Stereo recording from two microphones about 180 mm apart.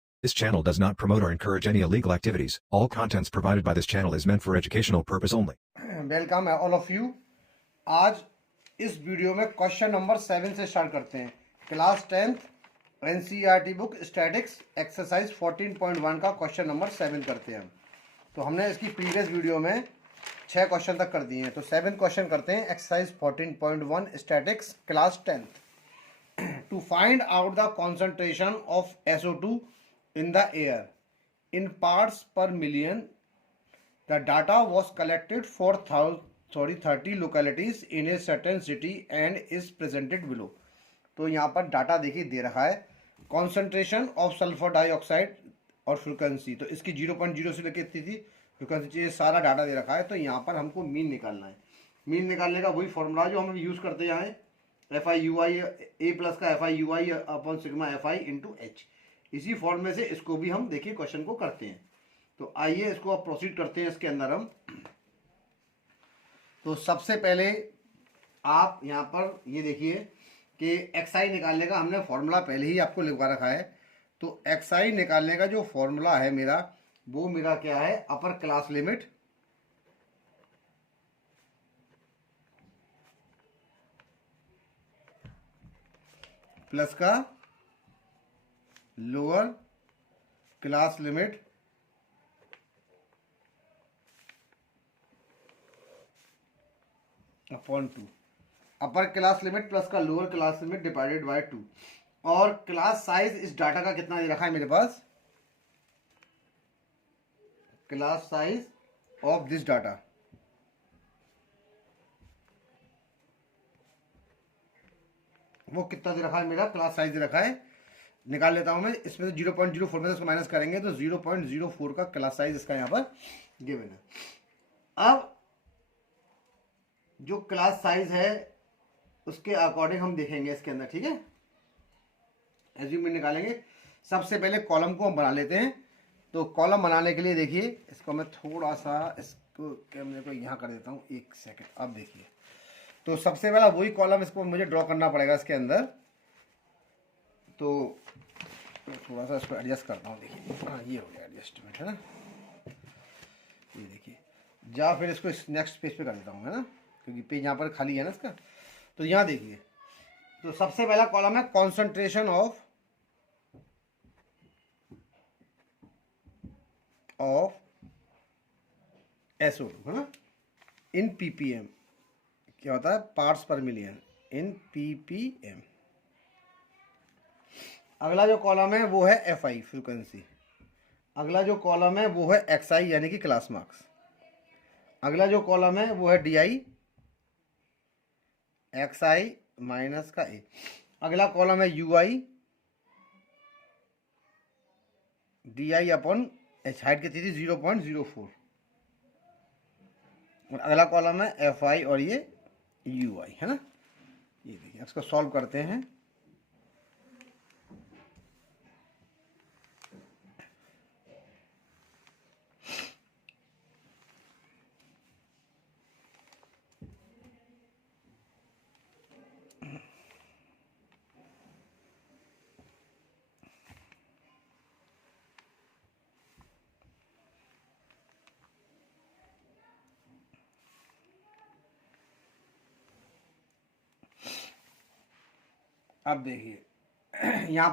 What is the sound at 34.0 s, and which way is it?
Speech, 35° left (ahead or behind).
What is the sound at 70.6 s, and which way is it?
Speech, 45° left (ahead or behind).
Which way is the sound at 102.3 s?
40° left (ahead or behind).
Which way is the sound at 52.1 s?
35° left (ahead or behind).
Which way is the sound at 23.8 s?
20° left (ahead or behind).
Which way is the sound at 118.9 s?
45° left (ahead or behind).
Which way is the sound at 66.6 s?
25° left (ahead or behind).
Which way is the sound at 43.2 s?
35° left (ahead or behind).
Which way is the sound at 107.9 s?
60° left (ahead or behind).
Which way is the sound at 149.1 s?
35° left (ahead or behind).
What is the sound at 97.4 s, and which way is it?
Speech, 45° left (ahead or behind).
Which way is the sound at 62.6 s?
40° left (ahead or behind).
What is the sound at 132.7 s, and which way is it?
Speech, 35° left (ahead or behind).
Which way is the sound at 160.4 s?
55° left (ahead or behind).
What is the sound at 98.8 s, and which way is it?
Speech, 30° left (ahead or behind).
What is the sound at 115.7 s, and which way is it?
Speech, 55° left (ahead or behind).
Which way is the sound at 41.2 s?
15° left (ahead or behind).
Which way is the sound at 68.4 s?
55° left (ahead or behind).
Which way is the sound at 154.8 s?
45° left (ahead or behind).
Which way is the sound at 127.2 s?
50° left (ahead or behind).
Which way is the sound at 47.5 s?
40° left (ahead or behind).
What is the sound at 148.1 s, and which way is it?
Drawer open or close, 20° right (ahead or behind).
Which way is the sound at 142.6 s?
40° left (ahead or behind).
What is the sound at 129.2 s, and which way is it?
Speech, 50° left (ahead or behind).